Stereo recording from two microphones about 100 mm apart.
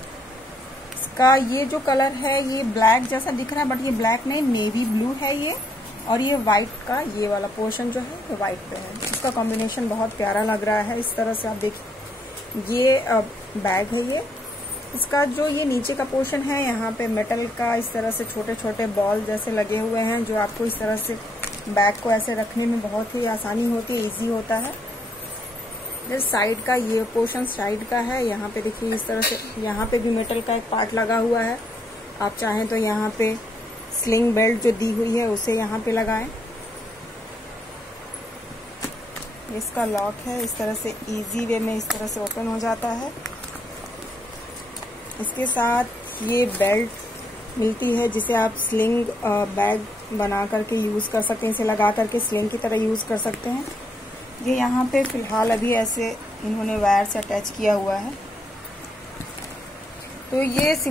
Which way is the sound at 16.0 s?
20° left (ahead or behind).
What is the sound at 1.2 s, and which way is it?
Speech, 30° left (ahead or behind).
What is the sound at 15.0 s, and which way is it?
Speech, 25° left (ahead or behind).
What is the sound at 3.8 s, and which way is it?
A woman's voice, 40° left (ahead or behind).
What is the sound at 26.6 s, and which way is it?
A woman's voice, 25° left (ahead or behind).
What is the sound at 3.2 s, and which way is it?
Speech, 20° left (ahead or behind).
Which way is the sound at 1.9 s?
40° left (ahead or behind).